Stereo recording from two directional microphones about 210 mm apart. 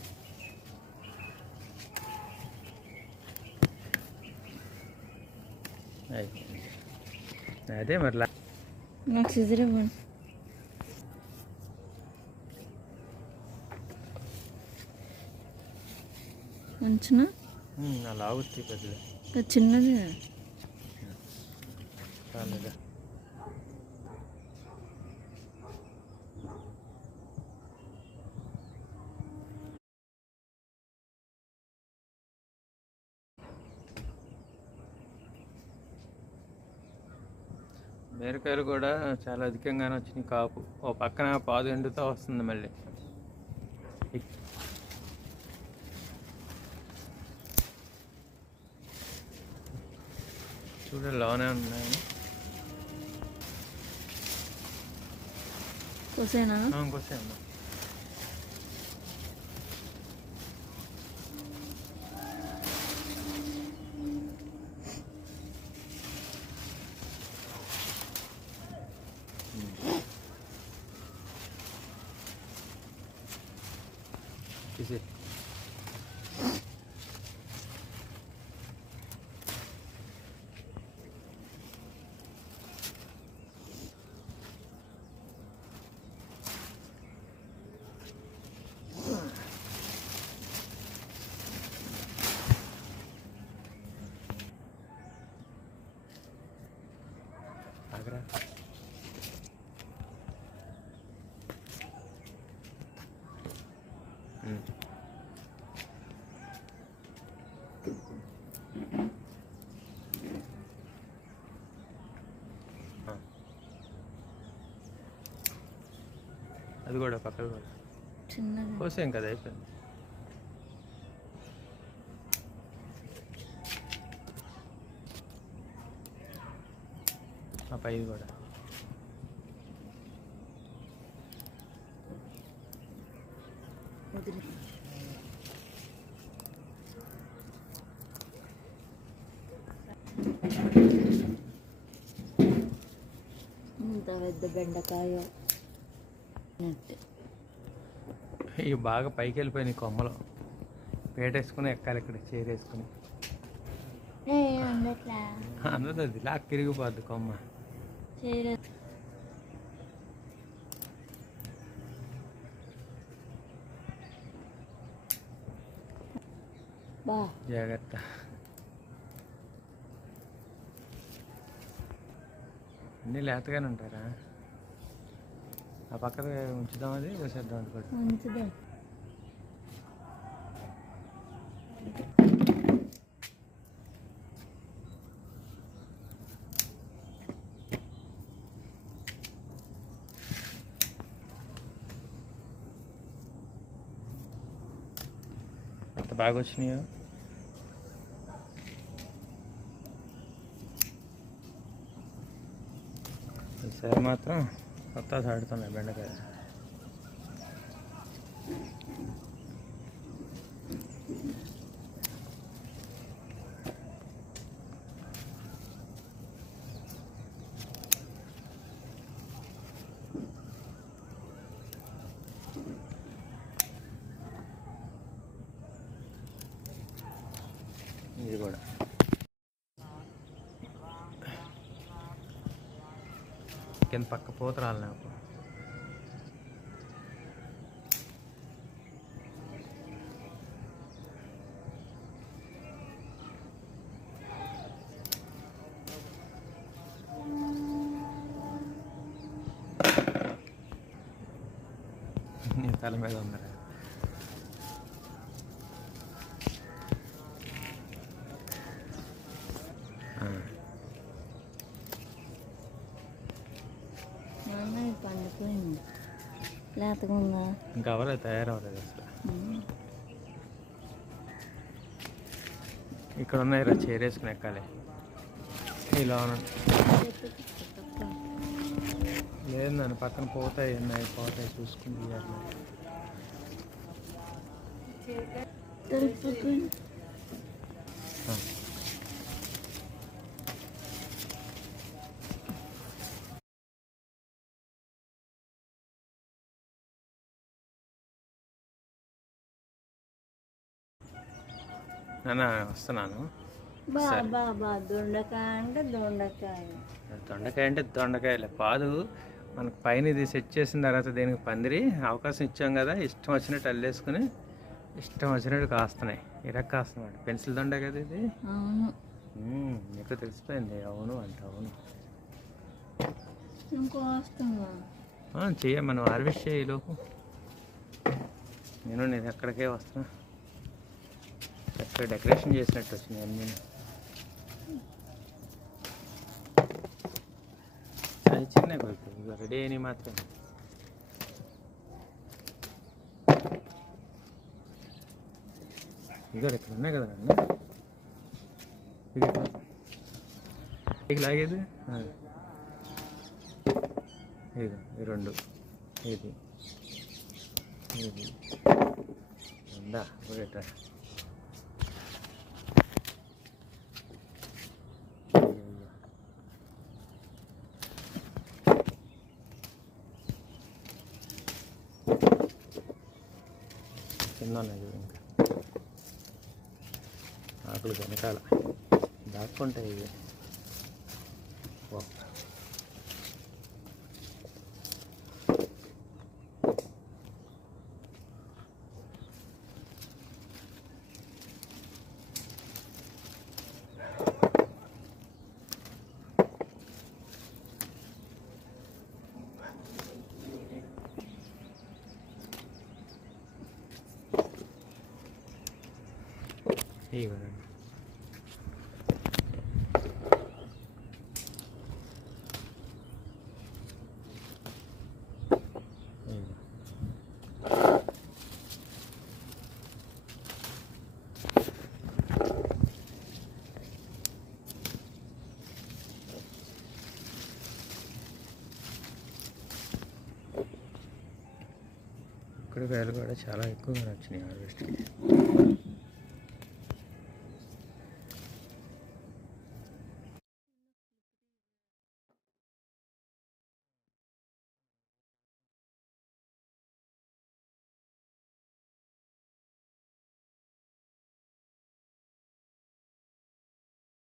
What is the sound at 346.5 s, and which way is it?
Speech, 20° right (ahead or behind).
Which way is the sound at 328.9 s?
Centre (ahead or behind).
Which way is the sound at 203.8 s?
10° right (ahead or behind).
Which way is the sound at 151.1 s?
Centre (ahead or behind).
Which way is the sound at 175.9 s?
5° left (ahead or behind).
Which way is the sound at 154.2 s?
25° left (ahead or behind).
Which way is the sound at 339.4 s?
Centre (ahead or behind).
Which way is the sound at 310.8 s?
5° right (ahead or behind).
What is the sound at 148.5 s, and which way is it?
A man's voice, centre (ahead or behind).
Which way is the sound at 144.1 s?
30° left (ahead or behind).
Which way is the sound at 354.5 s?
10° right (ahead or behind).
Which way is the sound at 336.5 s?
5° left (ahead or behind).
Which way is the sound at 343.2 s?
5° left (ahead or behind).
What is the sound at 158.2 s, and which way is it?
A child's voice, 25° left (ahead or behind).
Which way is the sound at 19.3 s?
50° right (ahead or behind).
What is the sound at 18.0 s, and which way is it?
Speech, 5° left (ahead or behind).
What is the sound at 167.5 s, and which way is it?
Speech, centre (ahead or behind).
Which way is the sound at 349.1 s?
15° right (ahead or behind).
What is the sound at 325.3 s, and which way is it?
Speech, centre (ahead or behind).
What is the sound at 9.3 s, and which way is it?
Speech, 45° right (ahead or behind).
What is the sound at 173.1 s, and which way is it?
Speech, centre (ahead or behind).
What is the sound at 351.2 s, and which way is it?
Speech, 5° right (ahead or behind).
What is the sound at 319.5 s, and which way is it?
Speech, 10° right (ahead or behind).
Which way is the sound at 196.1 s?
5° right (ahead or behind).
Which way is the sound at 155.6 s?
5° left (ahead or behind).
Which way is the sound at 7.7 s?
10° right (ahead or behind).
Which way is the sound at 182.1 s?
30° right (ahead or behind).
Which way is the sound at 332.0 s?
Centre (ahead or behind).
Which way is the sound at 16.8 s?
55° right (ahead or behind).